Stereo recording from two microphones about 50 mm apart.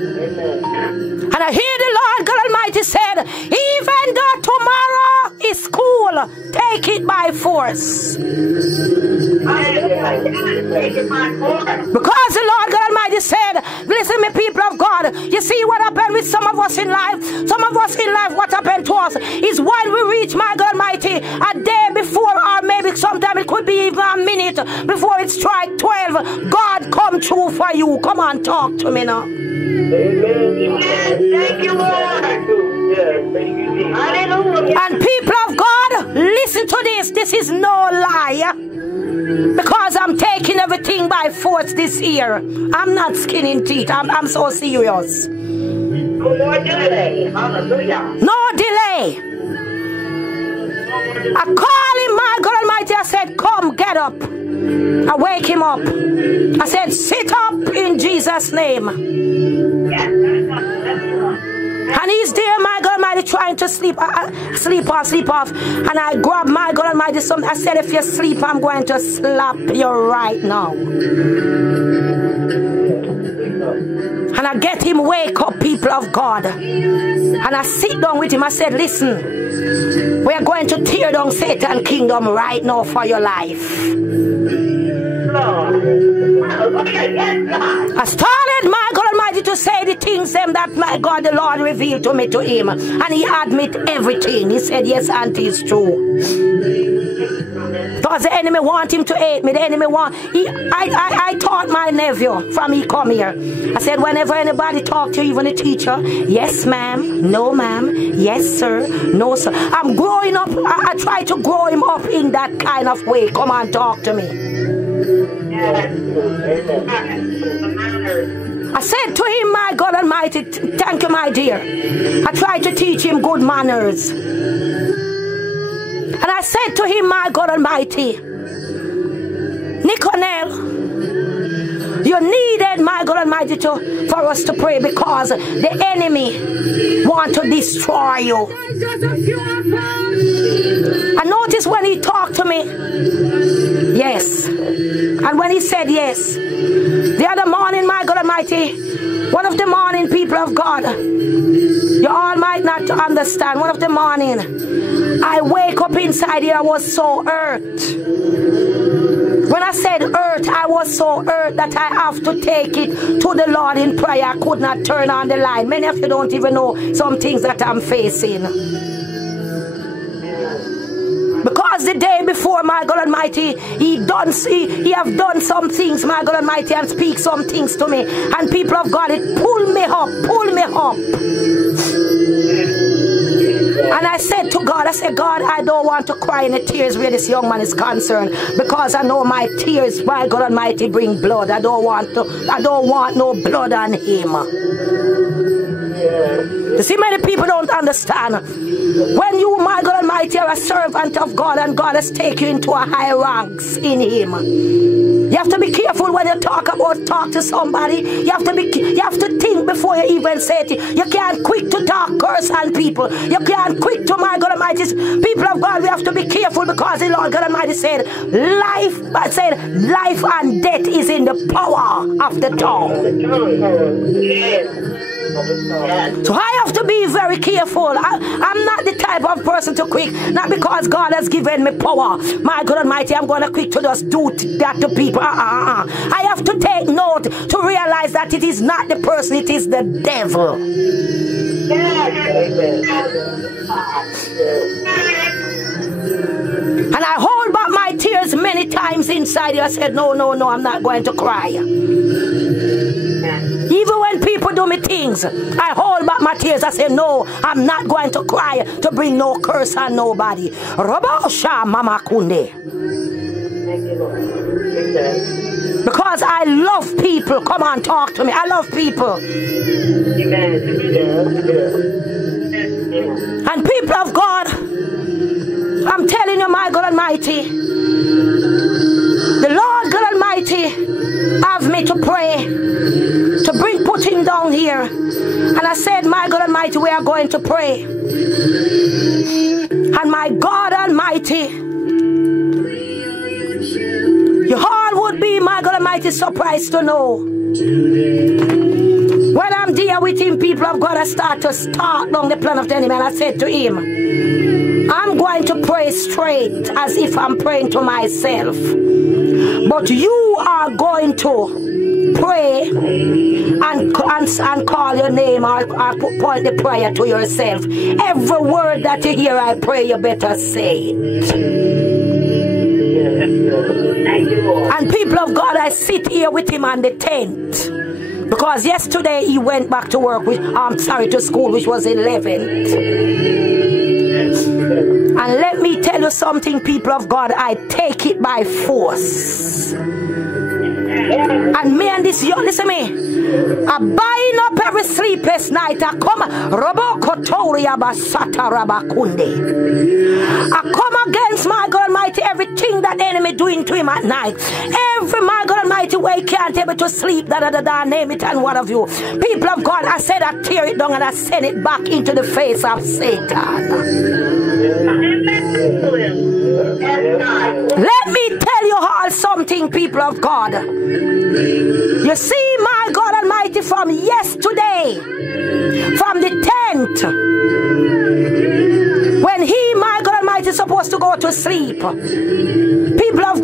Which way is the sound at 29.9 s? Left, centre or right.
Right.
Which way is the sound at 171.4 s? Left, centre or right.
Left.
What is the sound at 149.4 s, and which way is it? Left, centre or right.
Speech, left.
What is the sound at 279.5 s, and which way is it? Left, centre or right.
Music, centre.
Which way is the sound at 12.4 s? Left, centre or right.
Left.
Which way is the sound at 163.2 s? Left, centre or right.
Left.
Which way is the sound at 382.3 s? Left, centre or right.
Right.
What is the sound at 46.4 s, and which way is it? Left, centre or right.
Speech, right.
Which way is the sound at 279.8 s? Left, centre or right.
Left.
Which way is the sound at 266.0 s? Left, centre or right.
Left.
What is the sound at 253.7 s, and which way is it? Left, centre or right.
Speech, left.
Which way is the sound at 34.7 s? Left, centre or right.
Left.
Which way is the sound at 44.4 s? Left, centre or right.
Left.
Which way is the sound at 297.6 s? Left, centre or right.
Right.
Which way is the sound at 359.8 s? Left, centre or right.
Left.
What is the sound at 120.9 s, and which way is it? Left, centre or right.
Speech, left.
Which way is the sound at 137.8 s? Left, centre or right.
Left.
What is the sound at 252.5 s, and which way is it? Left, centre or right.
Music, right.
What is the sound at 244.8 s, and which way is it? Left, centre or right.
Music, right.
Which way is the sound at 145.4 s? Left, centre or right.
Left.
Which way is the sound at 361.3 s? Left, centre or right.
Left.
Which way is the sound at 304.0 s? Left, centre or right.
Right.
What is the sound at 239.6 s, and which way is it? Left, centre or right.
Speech, left.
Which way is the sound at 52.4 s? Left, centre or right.
Left.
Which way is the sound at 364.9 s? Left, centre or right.
Right.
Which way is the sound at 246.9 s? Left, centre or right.
Left.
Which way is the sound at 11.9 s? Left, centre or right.
Left.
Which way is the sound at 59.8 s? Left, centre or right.
Right.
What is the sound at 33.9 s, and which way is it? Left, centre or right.
Music, centre.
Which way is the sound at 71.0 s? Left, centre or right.
Right.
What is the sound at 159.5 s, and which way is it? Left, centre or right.
Speech, left.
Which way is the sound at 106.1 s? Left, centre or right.
Left.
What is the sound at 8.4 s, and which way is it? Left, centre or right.
A man's voice, right.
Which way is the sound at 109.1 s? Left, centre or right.
Left.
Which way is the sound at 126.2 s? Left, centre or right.
Left.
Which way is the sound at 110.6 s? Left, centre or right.
Left.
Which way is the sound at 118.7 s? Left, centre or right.
Left.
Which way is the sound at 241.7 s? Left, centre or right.
Right.